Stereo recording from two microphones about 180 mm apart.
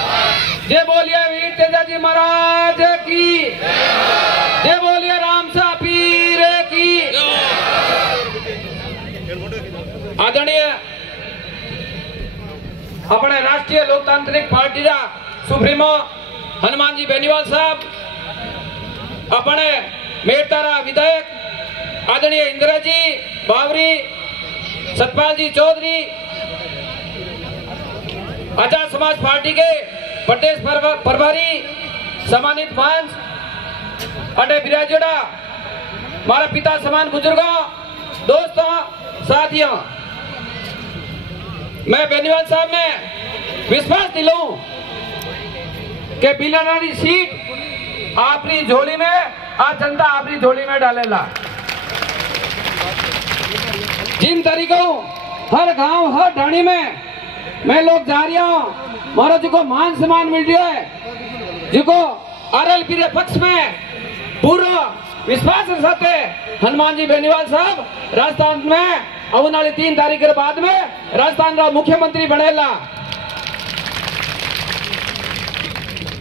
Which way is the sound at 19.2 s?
35° left (ahead or behind).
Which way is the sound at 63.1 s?
30° left (ahead or behind).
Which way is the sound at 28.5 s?
35° left (ahead or behind).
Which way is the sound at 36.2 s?
30° left (ahead or behind).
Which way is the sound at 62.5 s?
50° left (ahead or behind).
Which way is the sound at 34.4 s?
30° left (ahead or behind).